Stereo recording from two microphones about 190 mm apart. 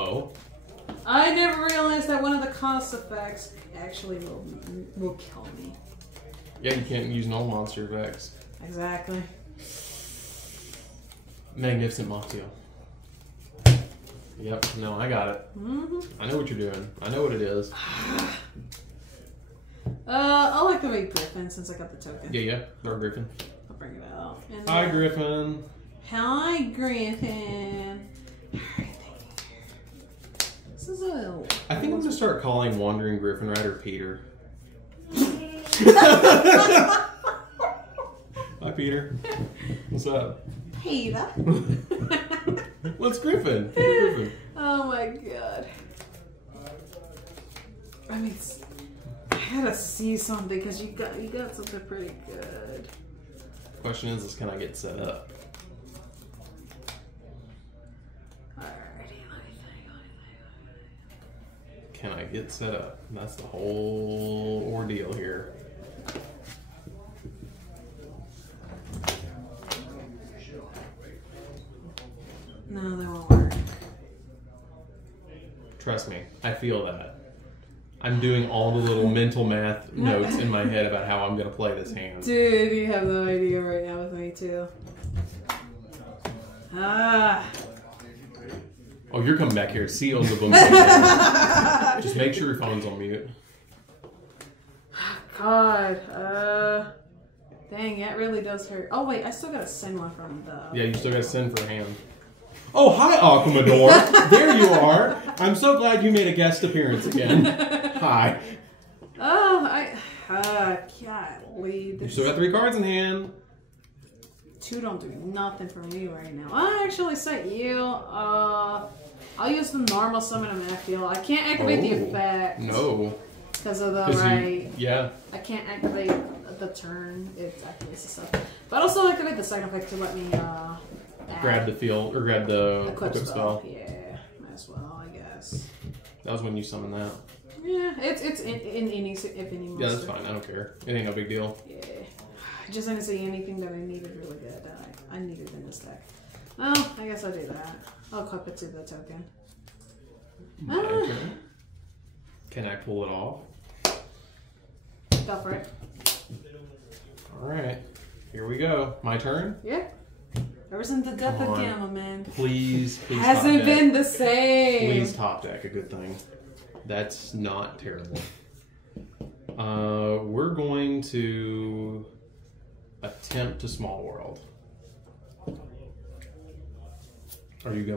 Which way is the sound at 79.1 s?
35° right (ahead or behind).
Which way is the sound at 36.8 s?
40° left (ahead or behind).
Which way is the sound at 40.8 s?
35° left (ahead or behind).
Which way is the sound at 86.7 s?
30° left (ahead or behind).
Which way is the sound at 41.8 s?
30° left (ahead or behind).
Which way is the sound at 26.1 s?
30° left (ahead or behind).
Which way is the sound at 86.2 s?
5° left (ahead or behind).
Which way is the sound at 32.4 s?
35° right (ahead or behind).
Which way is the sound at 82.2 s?
30° left (ahead or behind).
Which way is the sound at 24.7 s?
35° right (ahead or behind).